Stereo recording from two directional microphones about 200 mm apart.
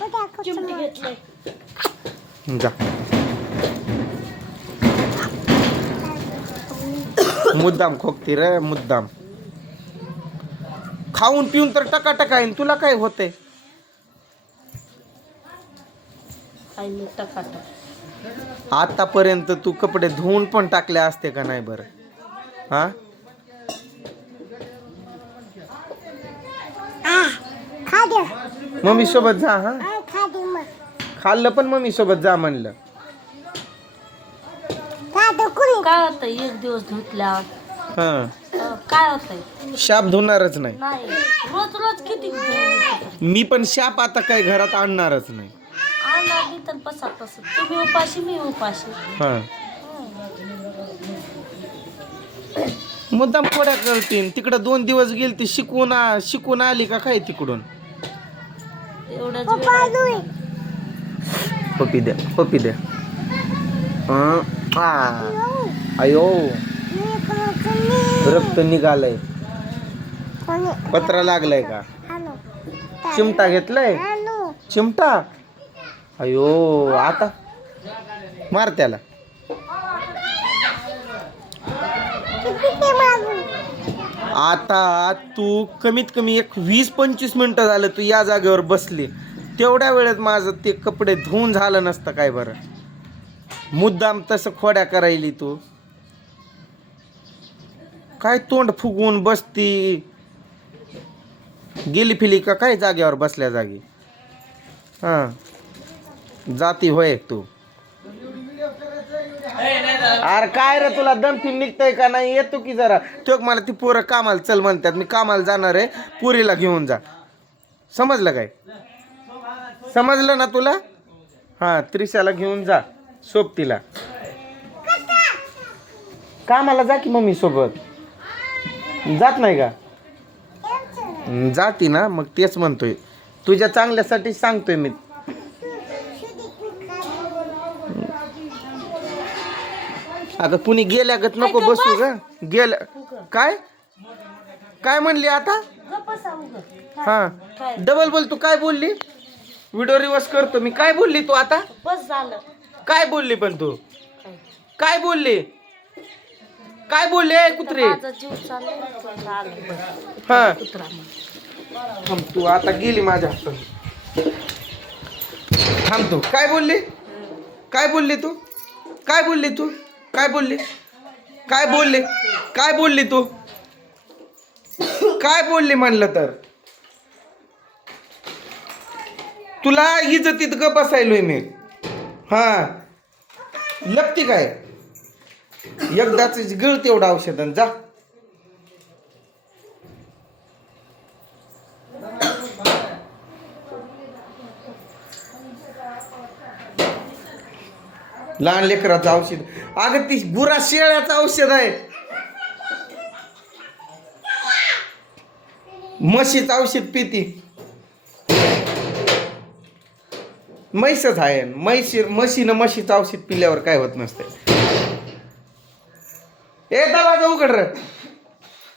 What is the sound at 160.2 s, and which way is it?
Speech, 5° right (ahead or behind).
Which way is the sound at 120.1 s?
15° right (ahead or behind).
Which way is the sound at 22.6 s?
15° right (ahead or behind).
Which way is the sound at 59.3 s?
Centre (ahead or behind).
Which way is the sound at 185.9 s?
15° right (ahead or behind).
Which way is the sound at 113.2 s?
15° right (ahead or behind).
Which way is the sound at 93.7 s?
15° right (ahead or behind).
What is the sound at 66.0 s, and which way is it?
Speech, 10° right (ahead or behind).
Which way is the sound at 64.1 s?
15° right (ahead or behind).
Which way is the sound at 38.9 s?
5° right (ahead or behind).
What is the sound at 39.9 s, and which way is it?
Speech, 25° right (ahead or behind).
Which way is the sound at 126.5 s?
Centre (ahead or behind).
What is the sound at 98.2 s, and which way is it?
A man's voice, 15° right (ahead or behind).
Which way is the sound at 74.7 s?
15° right (ahead or behind).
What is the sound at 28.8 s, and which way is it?
A man's voice, 10° right (ahead or behind).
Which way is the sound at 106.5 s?
15° right (ahead or behind).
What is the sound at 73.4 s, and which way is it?
A child's voice, 10° right (ahead or behind).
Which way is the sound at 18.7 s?
20° right (ahead or behind).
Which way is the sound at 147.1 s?
10° right (ahead or behind).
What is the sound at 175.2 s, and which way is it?
A man's voice, centre (ahead or behind).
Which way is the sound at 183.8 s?
25° right (ahead or behind).